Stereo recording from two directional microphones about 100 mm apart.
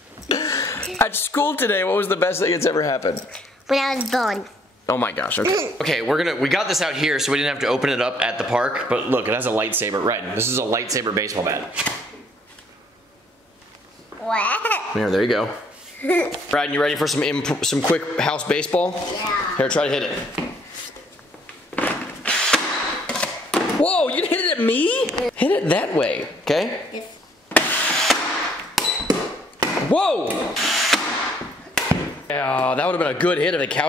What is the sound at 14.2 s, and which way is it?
Babbling, 15° left (ahead or behind).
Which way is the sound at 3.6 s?
Centre (ahead or behind).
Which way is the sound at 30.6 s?
Centre (ahead or behind).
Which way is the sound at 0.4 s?
30° left (ahead or behind).